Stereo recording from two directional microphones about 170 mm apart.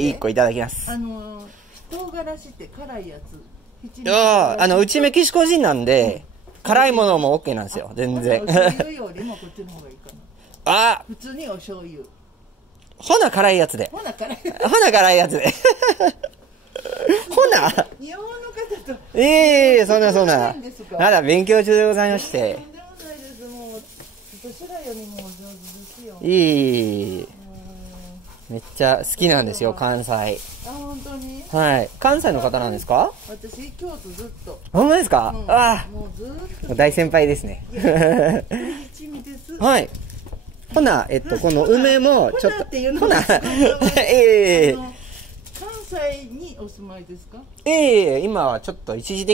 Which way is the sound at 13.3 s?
45° right (ahead or behind).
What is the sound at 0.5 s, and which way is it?
Speech, 50° right (ahead or behind).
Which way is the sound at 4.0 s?
50° right (ahead or behind).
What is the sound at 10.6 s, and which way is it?
Speech, 45° right (ahead or behind).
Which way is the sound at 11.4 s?
55° right (ahead or behind).